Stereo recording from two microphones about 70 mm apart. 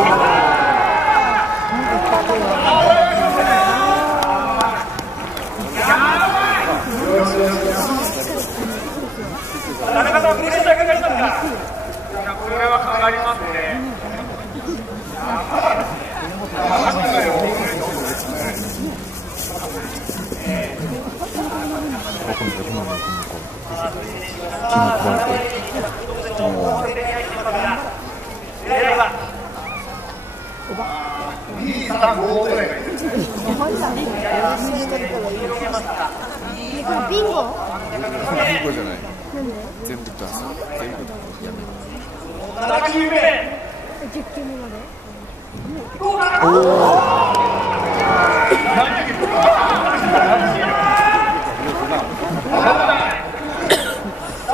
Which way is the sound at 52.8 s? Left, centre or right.
Centre.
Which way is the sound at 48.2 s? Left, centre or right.
Right.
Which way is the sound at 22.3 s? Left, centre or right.
Right.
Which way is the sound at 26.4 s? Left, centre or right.
Left.